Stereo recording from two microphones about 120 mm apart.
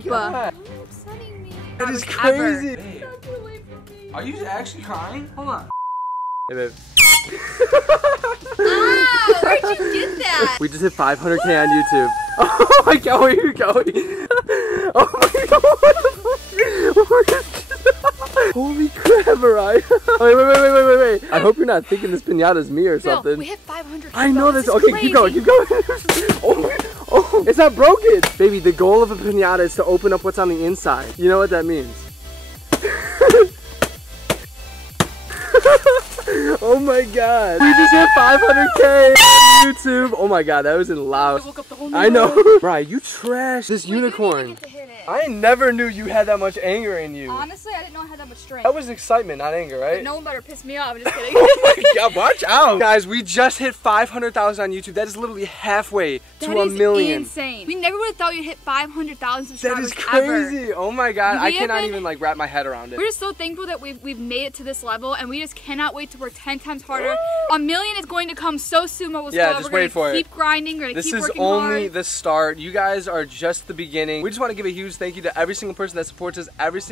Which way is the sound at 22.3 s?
35° right (ahead or behind).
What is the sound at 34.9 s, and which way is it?
Chop, 10° right (ahead or behind).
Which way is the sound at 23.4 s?
Centre (ahead or behind).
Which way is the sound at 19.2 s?
15° right (ahead or behind).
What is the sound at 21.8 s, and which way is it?
Speech, 5° left (ahead or behind).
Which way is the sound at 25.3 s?
10° right (ahead or behind).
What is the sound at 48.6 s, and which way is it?
Speech, 10° right (ahead or behind).